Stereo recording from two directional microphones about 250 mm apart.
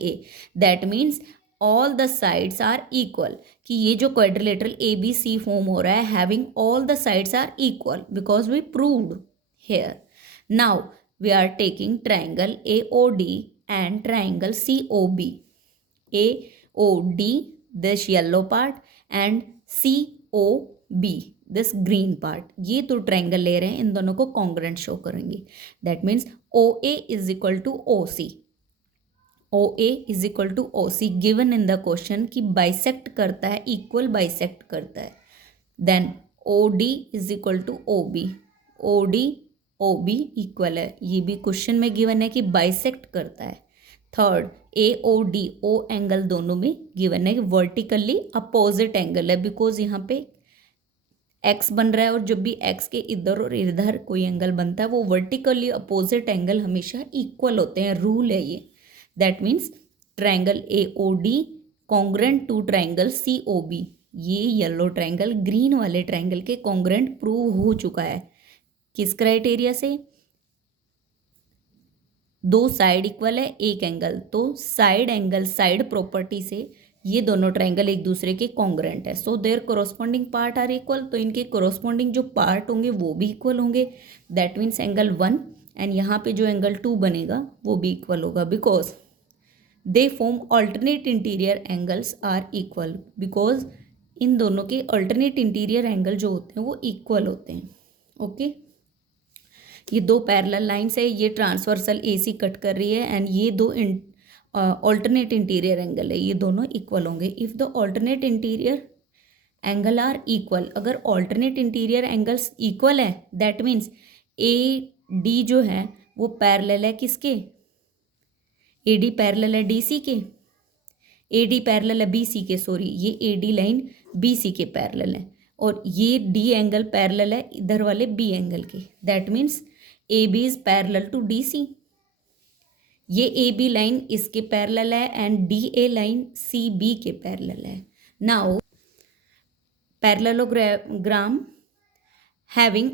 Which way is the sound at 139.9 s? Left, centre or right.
Right.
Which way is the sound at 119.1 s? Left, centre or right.
Right.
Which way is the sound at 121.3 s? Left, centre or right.
Right.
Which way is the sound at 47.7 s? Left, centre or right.
Right.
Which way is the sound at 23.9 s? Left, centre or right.
Right.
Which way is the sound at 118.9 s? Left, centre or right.
Right.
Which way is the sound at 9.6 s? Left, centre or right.
Right.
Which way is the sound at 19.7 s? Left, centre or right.
Right.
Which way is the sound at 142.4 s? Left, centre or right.
Right.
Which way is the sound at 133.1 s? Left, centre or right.
Right.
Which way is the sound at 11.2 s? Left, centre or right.
Right.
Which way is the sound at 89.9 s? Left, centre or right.
Right.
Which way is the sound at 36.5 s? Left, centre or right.
Right.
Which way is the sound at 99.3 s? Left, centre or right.
Right.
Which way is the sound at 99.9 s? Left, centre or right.
Right.